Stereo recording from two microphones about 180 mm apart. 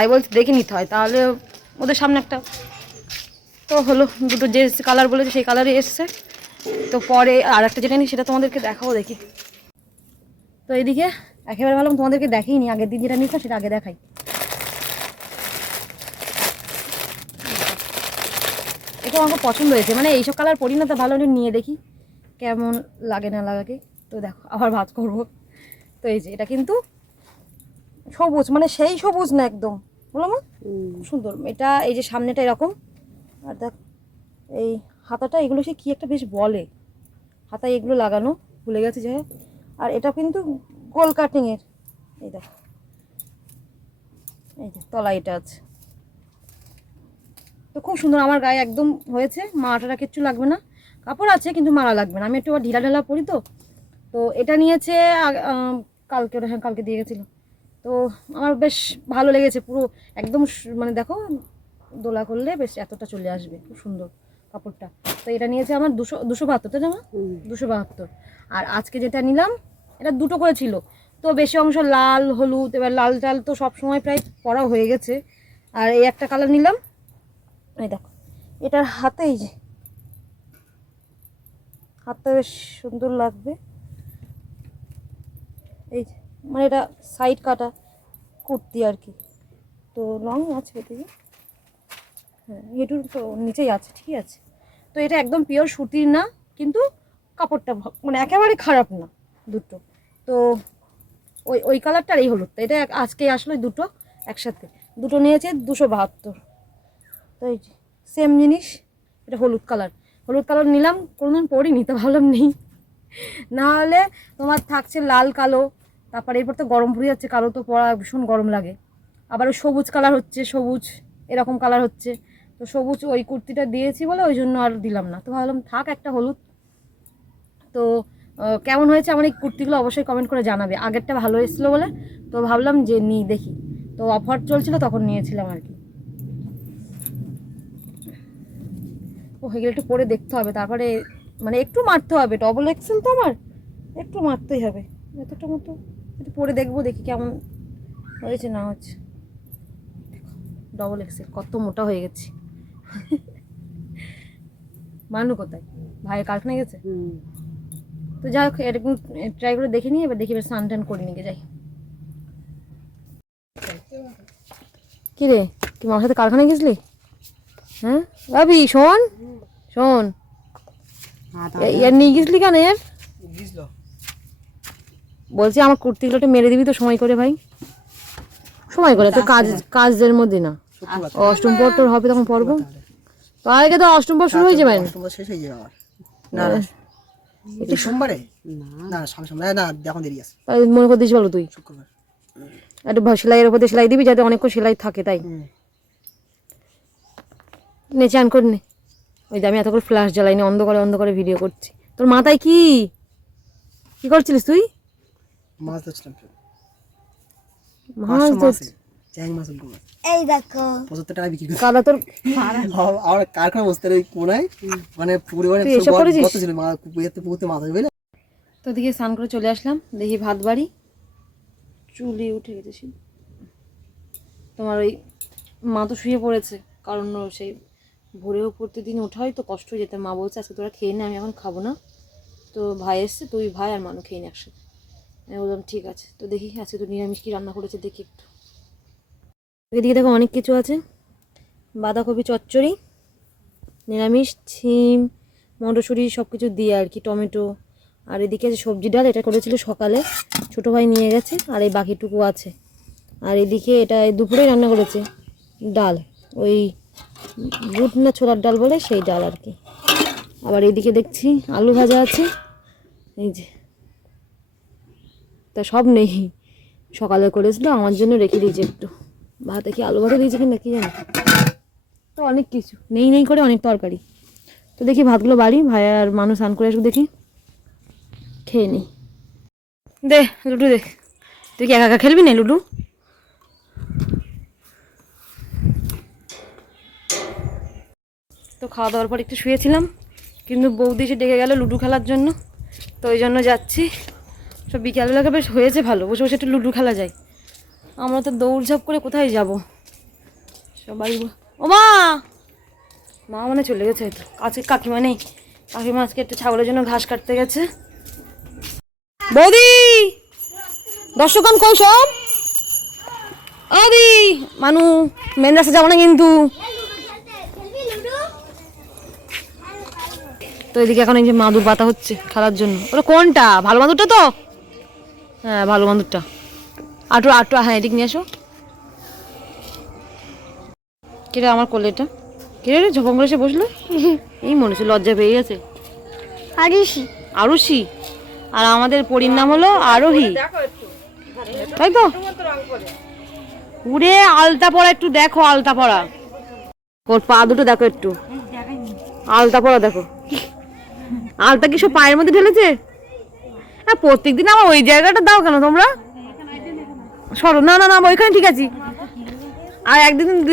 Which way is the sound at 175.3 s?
5° left (ahead or behind).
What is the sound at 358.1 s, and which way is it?
A man's voice, 10° left (ahead or behind).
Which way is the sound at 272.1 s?
55° left (ahead or behind).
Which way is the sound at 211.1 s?
15° right (ahead or behind).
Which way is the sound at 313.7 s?
45° left (ahead or behind).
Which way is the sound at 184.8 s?
15° left (ahead or behind).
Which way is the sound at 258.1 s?
20° left (ahead or behind).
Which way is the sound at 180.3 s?
25° right (ahead or behind).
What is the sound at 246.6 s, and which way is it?
Speech, 5° left (ahead or behind).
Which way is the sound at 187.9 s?
20° left (ahead or behind).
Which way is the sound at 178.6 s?
15° right (ahead or behind).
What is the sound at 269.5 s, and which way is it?
Speech, 25° left (ahead or behind).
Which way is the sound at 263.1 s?
15° left (ahead or behind).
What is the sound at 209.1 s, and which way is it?
Speech, 10° left (ahead or behind).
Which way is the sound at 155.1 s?
5° left (ahead or behind).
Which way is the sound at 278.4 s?
10° left (ahead or behind).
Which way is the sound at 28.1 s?
Centre (ahead or behind).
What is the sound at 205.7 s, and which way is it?
Speech, 20° left (ahead or behind).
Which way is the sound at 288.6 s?
5° left (ahead or behind).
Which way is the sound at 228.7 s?
5° left (ahead or behind).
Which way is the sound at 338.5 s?
10° left (ahead or behind).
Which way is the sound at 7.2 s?
Centre (ahead or behind).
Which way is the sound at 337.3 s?
10° left (ahead or behind).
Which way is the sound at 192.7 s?
25° right (ahead or behind).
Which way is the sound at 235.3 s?
35° left (ahead or behind).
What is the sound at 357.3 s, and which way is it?
Speech, 10° left (ahead or behind).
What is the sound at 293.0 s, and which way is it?
A woman's voice, 5° left (ahead or behind).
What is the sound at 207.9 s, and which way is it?
Speech, 10° right (ahead or behind).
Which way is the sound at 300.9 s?
Centre (ahead or behind).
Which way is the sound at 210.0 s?
45° left (ahead or behind).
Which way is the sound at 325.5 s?
10° right (ahead or behind).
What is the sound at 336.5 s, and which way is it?
A child's voice, 20° left (ahead or behind).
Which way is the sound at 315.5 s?
15° left (ahead or behind).